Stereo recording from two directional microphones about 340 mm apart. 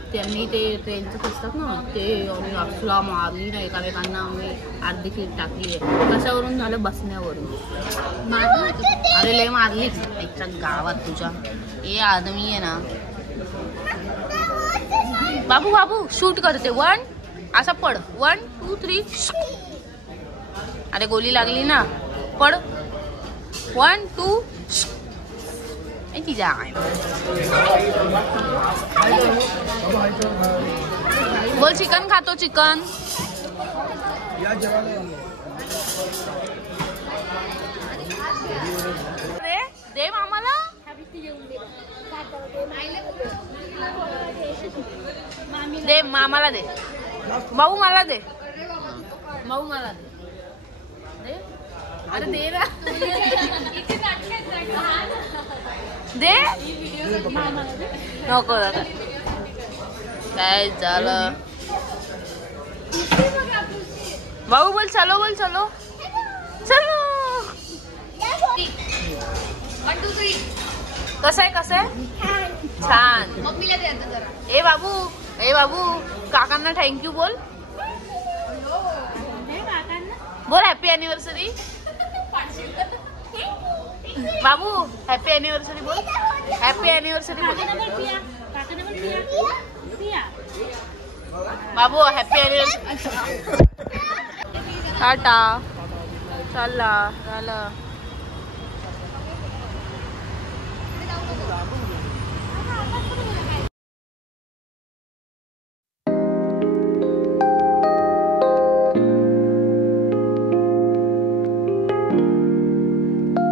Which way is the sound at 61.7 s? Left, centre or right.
Left.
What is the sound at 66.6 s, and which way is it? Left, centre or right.
Cat, centre.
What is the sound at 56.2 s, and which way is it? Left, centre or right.
Speech, centre.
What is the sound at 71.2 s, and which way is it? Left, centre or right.
Speech, centre.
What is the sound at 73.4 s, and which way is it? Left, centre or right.
A woman's voice, centre.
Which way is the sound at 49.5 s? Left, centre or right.
Centre.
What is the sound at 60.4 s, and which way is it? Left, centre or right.
Speech, centre.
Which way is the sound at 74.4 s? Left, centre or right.
Centre.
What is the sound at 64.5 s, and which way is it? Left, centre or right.
A woman's voice, centre.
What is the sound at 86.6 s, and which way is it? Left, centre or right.
Speech, centre.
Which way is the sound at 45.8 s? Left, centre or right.
Centre.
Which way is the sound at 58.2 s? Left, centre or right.
Centre.